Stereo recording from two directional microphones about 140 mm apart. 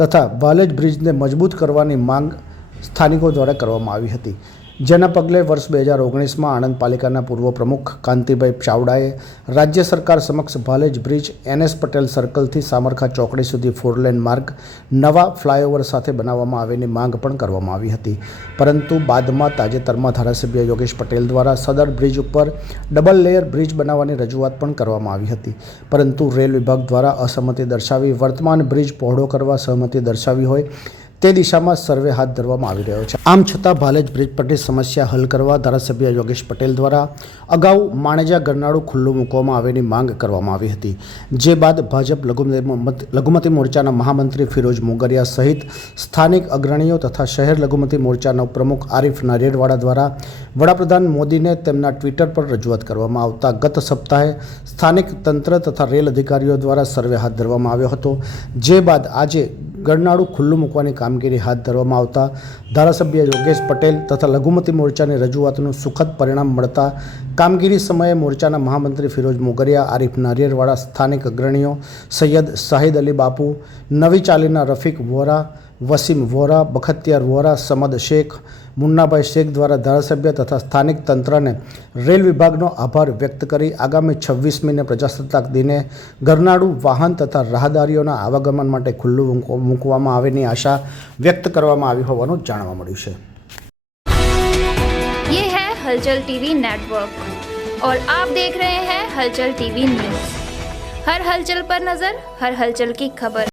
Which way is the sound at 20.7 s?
20° left (ahead or behind).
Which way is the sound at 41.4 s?
35° left (ahead or behind).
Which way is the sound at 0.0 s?
25° left (ahead or behind).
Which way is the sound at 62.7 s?
25° left (ahead or behind).